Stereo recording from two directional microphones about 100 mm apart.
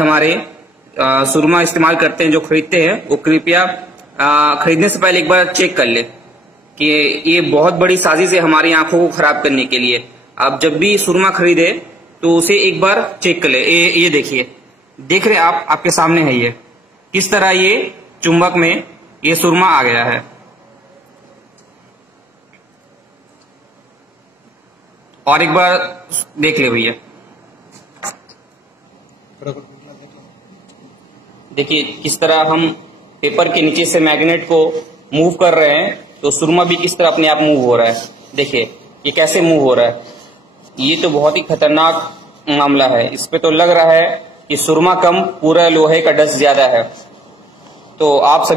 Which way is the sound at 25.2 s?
20° right (ahead or behind).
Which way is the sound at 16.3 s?
15° right (ahead or behind).